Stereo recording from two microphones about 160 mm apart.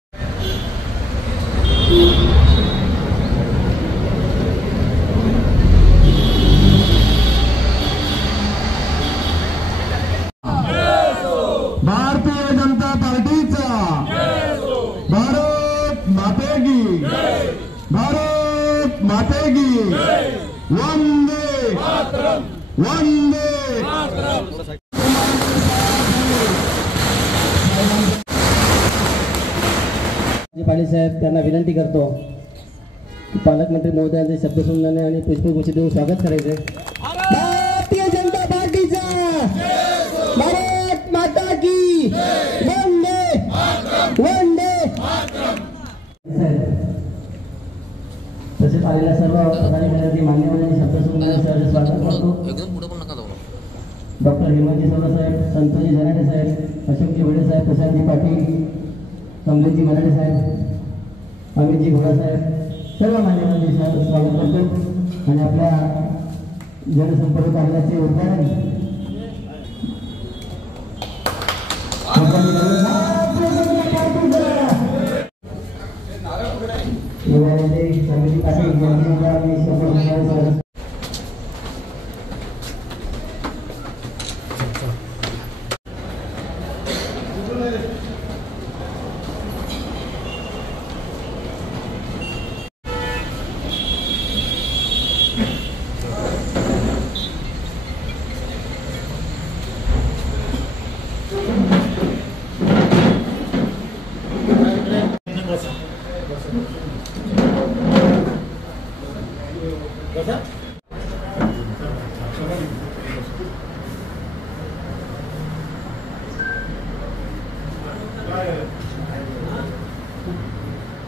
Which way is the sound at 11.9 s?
15° left (ahead or behind).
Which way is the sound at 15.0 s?
Centre (ahead or behind).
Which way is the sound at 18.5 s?
20° left (ahead or behind).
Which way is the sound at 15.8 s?
20° left (ahead or behind).